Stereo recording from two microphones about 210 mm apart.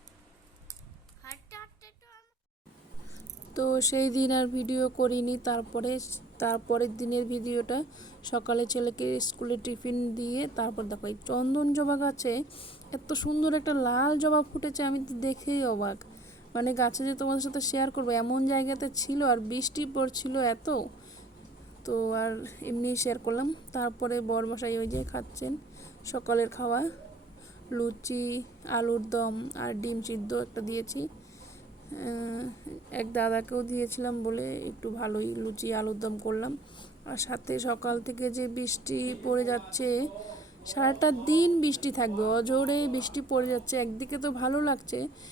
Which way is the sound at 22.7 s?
15° left (ahead or behind).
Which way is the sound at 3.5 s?
15° left (ahead or behind).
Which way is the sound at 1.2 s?
15° left (ahead or behind).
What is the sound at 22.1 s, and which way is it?
Speech, 15° left (ahead or behind).